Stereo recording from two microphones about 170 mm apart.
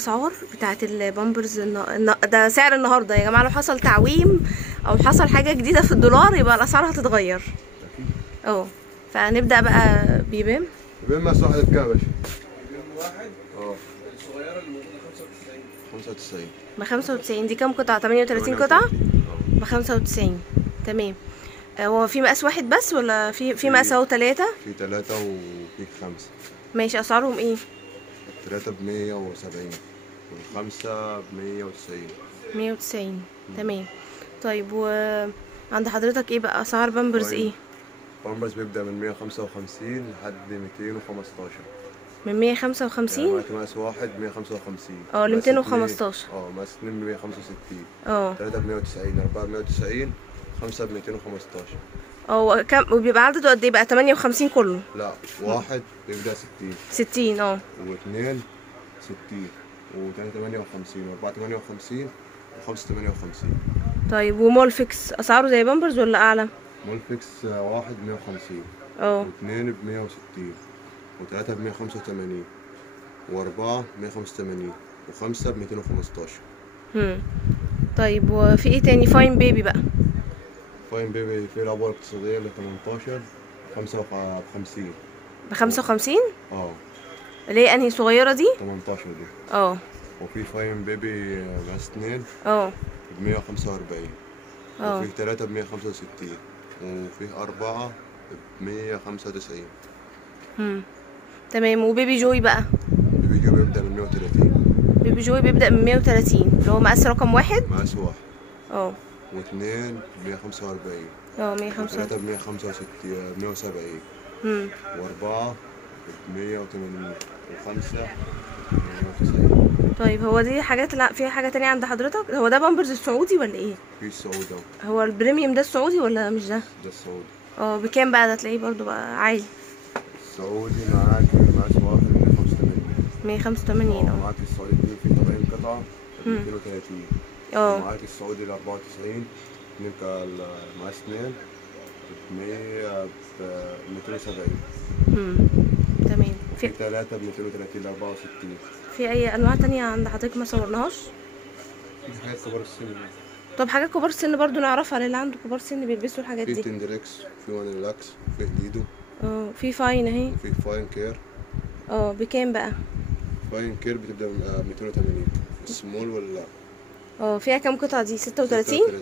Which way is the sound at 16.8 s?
5° left (ahead or behind).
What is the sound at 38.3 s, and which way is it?
A man's voice, 15° left (ahead or behind).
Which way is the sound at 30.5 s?
45° left (ahead or behind).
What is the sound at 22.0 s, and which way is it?
Speech, centre (ahead or behind).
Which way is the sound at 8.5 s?
Centre (ahead or behind).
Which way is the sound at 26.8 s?
5° left (ahead or behind).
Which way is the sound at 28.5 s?
55° left (ahead or behind).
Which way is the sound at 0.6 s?
Centre (ahead or behind).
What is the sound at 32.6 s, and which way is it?
Speech, centre (ahead or behind).